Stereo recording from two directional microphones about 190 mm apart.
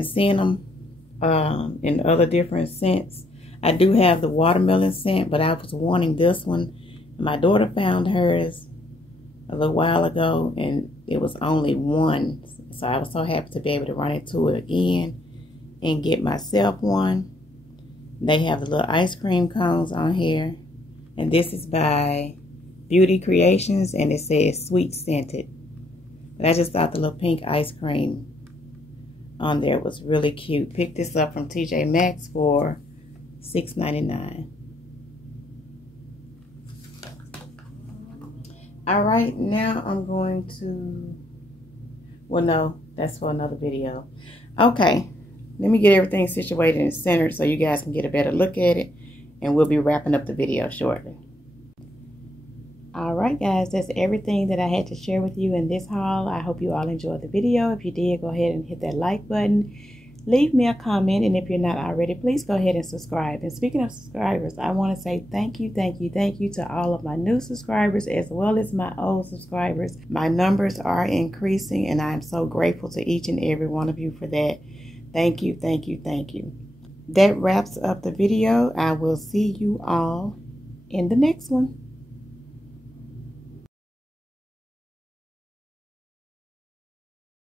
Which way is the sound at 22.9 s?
35° left (ahead or behind).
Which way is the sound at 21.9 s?
35° left (ahead or behind).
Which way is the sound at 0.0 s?
30° left (ahead or behind).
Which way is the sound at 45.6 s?
10° left (ahead or behind).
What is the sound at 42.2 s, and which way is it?
Speech, 30° left (ahead or behind).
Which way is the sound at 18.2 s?
25° left (ahead or behind).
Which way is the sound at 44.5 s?
25° left (ahead or behind).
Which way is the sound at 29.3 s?
25° left (ahead or behind).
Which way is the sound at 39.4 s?
30° left (ahead or behind).